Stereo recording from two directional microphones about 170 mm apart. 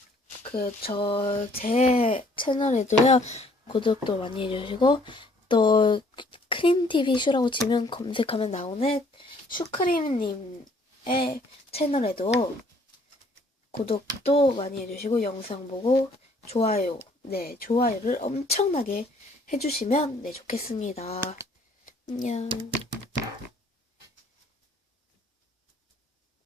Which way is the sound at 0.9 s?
30° left (ahead or behind).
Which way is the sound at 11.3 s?
35° left (ahead or behind).